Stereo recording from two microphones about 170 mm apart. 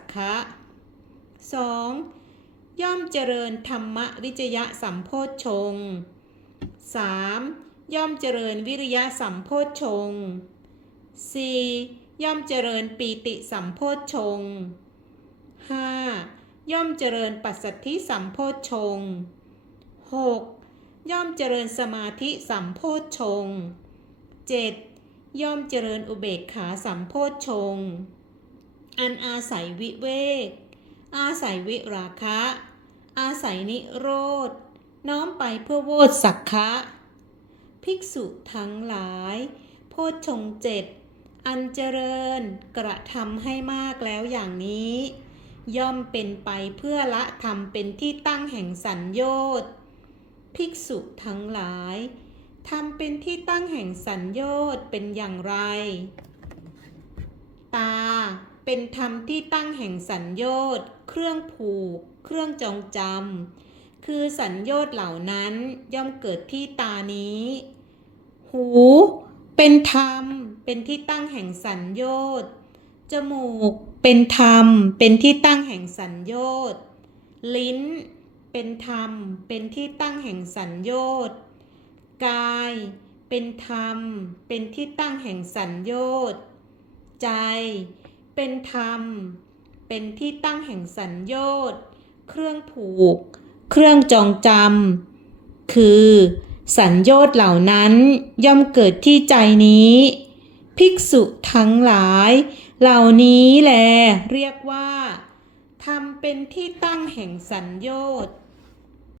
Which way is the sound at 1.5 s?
40° right (ahead or behind).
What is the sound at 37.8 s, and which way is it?
A woman's voice, 35° right (ahead or behind).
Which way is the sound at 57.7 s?
40° right (ahead or behind).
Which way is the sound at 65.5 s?
35° right (ahead or behind).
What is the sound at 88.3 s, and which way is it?
A woman's voice, 40° right (ahead or behind).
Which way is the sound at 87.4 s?
40° right (ahead or behind).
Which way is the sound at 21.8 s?
40° right (ahead or behind).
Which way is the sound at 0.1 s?
40° right (ahead or behind).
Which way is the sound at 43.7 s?
35° right (ahead or behind).